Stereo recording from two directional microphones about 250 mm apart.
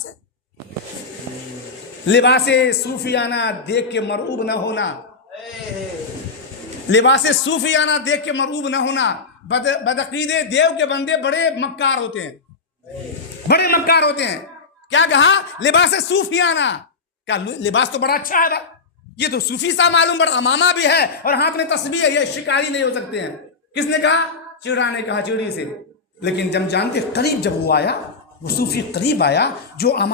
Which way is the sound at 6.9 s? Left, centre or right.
Left.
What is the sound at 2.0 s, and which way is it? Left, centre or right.
A man's voice, left.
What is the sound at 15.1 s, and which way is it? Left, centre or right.
Speech, left.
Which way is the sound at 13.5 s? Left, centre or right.
Left.